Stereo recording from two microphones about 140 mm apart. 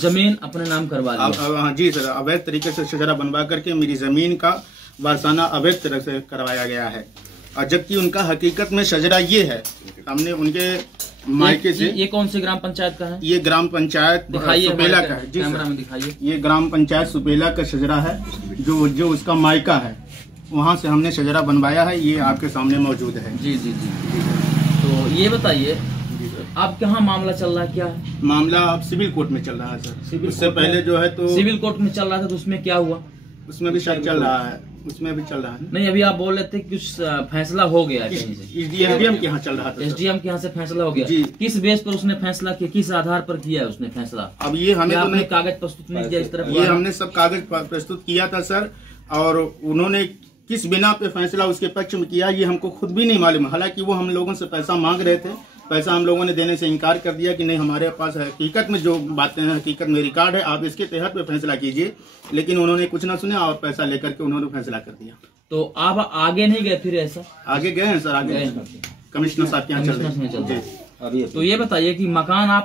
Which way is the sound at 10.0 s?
Centre (ahead or behind).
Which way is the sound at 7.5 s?
20° left (ahead or behind).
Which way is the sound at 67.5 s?
25° left (ahead or behind).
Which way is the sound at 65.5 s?
5° left (ahead or behind).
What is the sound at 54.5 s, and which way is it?
A man's voice, 20° left (ahead or behind).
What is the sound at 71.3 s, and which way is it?
Speech, centre (ahead or behind).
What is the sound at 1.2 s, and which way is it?
Speech, 20° left (ahead or behind).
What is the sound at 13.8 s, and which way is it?
Speech, 15° left (ahead or behind).